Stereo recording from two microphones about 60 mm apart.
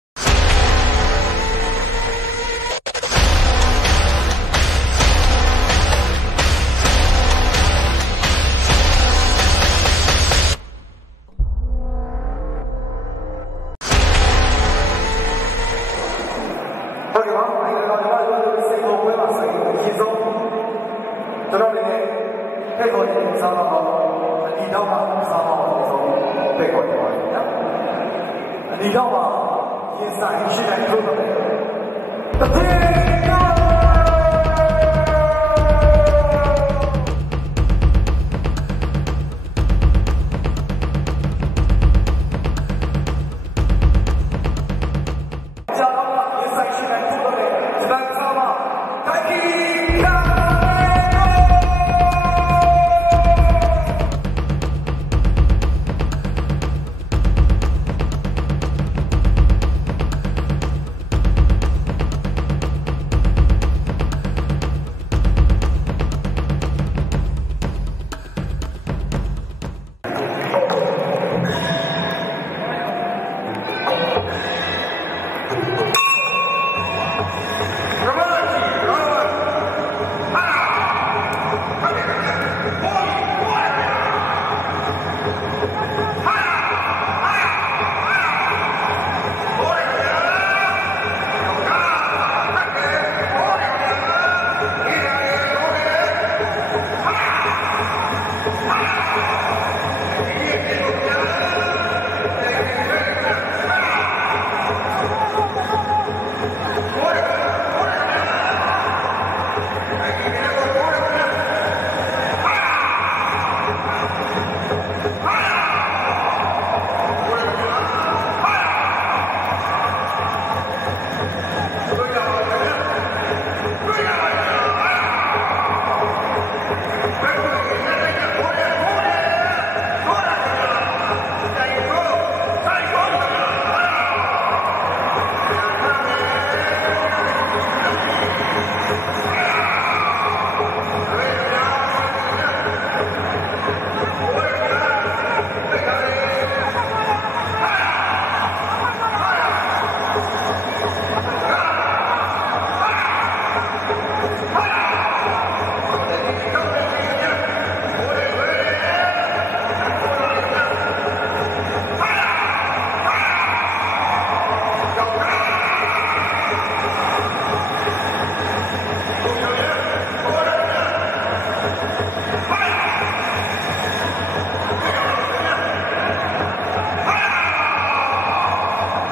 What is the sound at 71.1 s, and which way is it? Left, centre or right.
Music, right.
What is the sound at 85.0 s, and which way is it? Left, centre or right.
Music, right.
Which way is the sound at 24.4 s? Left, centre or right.
Right.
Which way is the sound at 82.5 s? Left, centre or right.
Right.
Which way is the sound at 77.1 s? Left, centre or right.
Right.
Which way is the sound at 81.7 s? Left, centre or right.
Left.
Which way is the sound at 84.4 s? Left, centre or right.
Left.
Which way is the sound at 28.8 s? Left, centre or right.
Right.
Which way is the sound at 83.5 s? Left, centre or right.
Left.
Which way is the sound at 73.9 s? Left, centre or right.
Right.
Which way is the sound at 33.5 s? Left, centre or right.
Centre.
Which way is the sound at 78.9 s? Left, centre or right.
Right.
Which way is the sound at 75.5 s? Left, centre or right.
Right.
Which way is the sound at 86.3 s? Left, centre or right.
Left.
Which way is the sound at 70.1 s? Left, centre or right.
Right.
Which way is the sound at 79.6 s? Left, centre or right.
Right.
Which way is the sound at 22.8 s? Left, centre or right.
Right.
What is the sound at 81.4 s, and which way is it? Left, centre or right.
Bow-wow, right.